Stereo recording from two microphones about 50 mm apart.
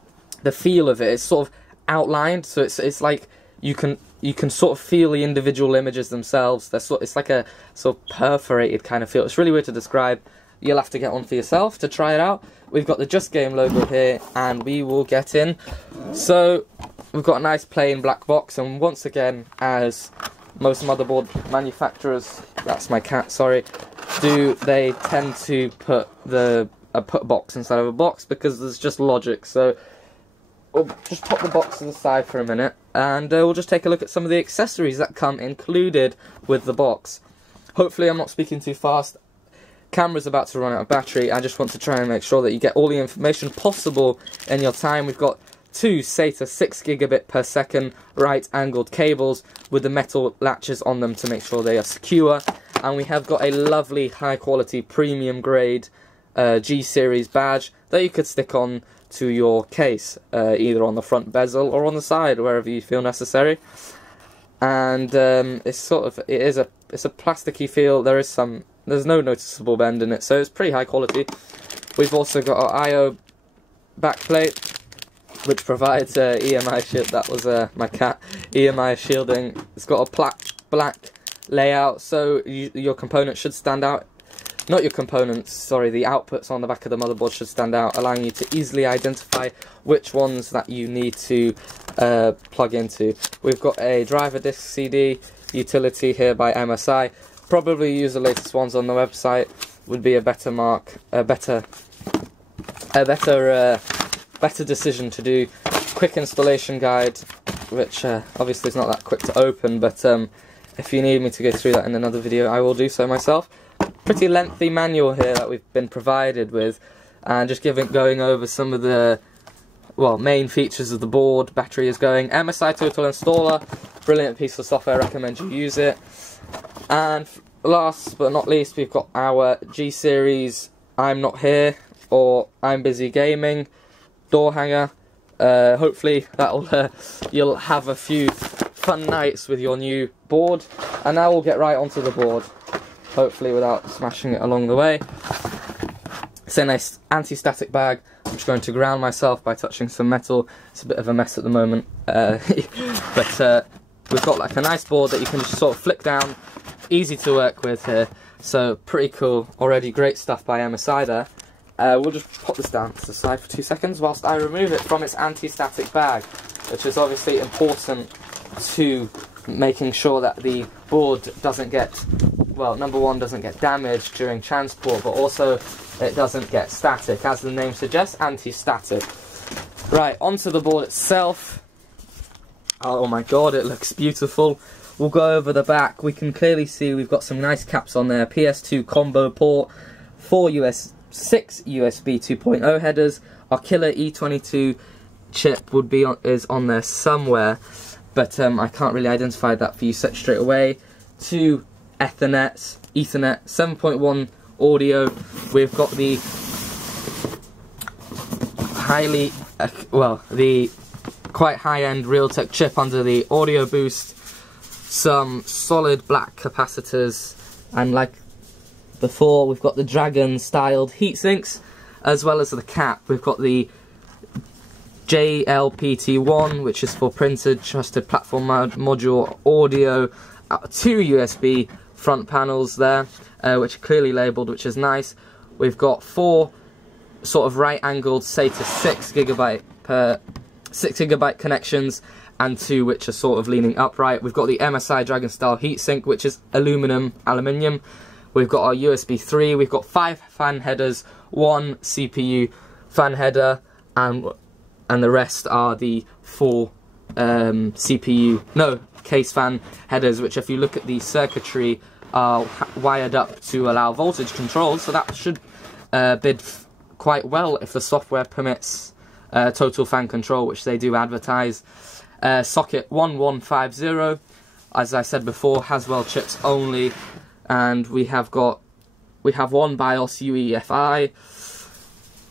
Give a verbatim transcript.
the feel of it is sort of outlined, so it's it's like you can you can sort of feel the individual images themselves. They're sort it's like a sort of perforated kind of feel. It's really weird to describe. You'll have to get one for yourself to try it out. We've got the Just Game logo here, and we will get in. So we've got a nice plain black box, and once again, as most motherboard manufacturers, that's my cat, sorry, do, they tend to put the a put box inside of a box because there's just logic. So we'll just put the box to the side for a minute, and uh, we'll just take a look at some of the accessories that come included with the box. Hopefully I'm not speaking too fast. Camera's about to run out of battery. I just want to try and make sure that you get all the information possible in your time. We've got two SATA six gigabit per second right angled cables with the metal latches on them to make sure they are secure, and we have got a lovely high quality premium grade uh, G series badge that you could stick on to your case, uh, either on the front bezel or on the side, wherever you feel necessary. And um, it's sort of it is a it's a plasticky feel. There is some there's no noticeable bend in it, so it's pretty high quality. We've also got our I O backplate, which provides uh, E M I shield. That was uh, my cat. E M I shielding. It's got a black black layout, so you, your components should stand out. Not your components, sorry, the outputs on the back of the motherboard should stand out, allowing you to easily identify which ones that you need to uh, plug into. We've got a driver disc C D utility here by M S I. Probably use the latest ones on the website. Would be a better mark, a better, a better, uh, better decision to do. Quick installation guide, which uh, obviously is not that quick to open, but um, if you need me to go through that in another video, I will do so myself. Pretty lengthy manual here that we've been provided with, and just giving going over some of the well main features of the board. Battery is going. M S I Total Installer, brilliant piece of software. I recommend you use it. And last but not least, we've got our G series I'm Not Here or I'm Busy Gaming door hanger. Uh, hopefully that'll uh, you'll have a few fun nights with your new board. And now we'll get right onto the board, hopefully without smashing it along the way. It's a nice anti-static bag. I'm just going to ground myself by touching some metal. It's a bit of a mess at the moment, uh, but uh, we've got like a nice board that you can just sort of flick down. Easy to work with here, so pretty cool. Already great stuff by M S I there. Uh, we'll just put this down to the side for two seconds whilst I remove it from its anti-static bag, which is obviously important to making sure that the board doesn't get, well, number one, doesn't get damaged during transport, but also it doesn't get static. As the name suggests, anti-static. Right, onto the board itself. Oh my god, it looks beautiful. We'll go over the back. We can clearly see we've got some nice caps on there. P S two combo port, four U S six U S B two point oh headers. Our killer E twenty-two chip would be on, is on there somewhere, but um, I can't really identify that for you straight away. Two Ethernet, Ethernet, seven point one audio. We've got the highly, uh, well, the quite high-end Realtek chip under the Audio Boost. Some solid black capacitors, and like before, we've got the Dragon styled heatsinks, as well as the cap. We've got the J L P T one, which is for printed trusted platform mod module audio. Uh, two U S B front panels there, uh, which are clearly labelled, which is nice. We've got four sort of right angled SATA six gigabyte per six gigabyte connections, and two which are sort of leaning upright. We've got the M S I Dragon style heatsink, which is aluminum, aluminium. We've got our U S B three. We've got five fan headers, one C P U fan header, and and the rest are the four um, C P U no case fan headers, which, if you look at the circuitry, are wired up to allow voltage control. So that should uh, bid f quite well if the software permits uh, total fan control, which they do advertise. Uh, socket one one five zero, as I said before, Haswell chips only, and we have got we have one BIOS U E F I.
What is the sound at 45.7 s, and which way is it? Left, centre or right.
Speech, centre.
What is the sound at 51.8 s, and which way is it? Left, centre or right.
Speech, centre.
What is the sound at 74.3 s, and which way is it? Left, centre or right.
Speech, centre.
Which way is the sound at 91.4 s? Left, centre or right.
Centre.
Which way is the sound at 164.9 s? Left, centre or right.
Left.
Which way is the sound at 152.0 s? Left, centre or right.
Centre.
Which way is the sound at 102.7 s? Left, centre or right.
Centre.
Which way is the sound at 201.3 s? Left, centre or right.
Centre.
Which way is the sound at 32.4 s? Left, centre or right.
Left.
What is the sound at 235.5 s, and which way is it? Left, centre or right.
Speech, centre.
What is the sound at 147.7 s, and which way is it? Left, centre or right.
Speech, left.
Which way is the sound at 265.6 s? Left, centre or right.
Centre.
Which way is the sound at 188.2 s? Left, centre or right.
Centre.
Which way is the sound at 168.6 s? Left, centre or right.
Left.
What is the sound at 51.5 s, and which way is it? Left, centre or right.
Speech, left.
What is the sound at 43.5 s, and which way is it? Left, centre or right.
Speech, left.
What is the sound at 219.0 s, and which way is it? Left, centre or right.
Speech, centre.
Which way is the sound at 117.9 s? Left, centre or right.
Centre.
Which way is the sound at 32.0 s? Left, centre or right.
Centre.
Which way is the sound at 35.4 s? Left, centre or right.
Left.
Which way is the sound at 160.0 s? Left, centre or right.
Centre.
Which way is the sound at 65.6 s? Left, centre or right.
Centre.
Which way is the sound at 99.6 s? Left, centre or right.
Left.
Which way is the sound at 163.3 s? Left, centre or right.
Left.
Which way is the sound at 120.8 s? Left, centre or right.
Centre.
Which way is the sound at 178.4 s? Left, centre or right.
Left.